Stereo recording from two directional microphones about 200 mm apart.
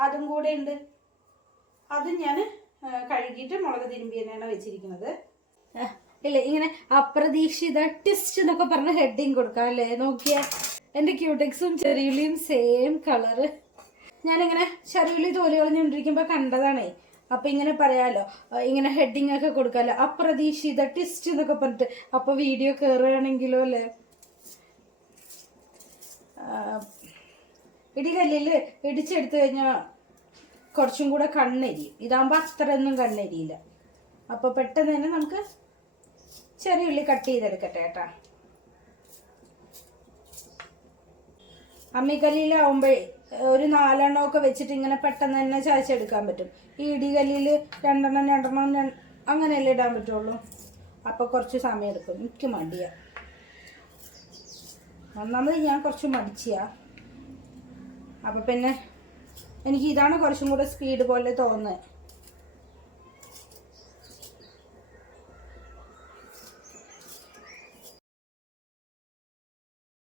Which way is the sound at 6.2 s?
45° right (ahead or behind).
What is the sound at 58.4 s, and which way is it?
A woman's voice, 40° right (ahead or behind).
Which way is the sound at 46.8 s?
45° right (ahead or behind).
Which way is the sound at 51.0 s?
40° right (ahead or behind).